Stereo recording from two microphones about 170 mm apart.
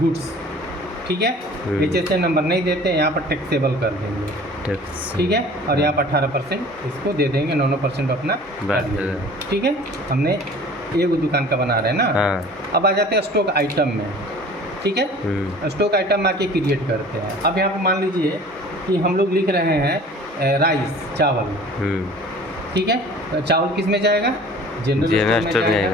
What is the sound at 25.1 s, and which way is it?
Speech, centre (ahead or behind).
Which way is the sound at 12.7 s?
70° right (ahead or behind).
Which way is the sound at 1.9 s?
70° right (ahead or behind).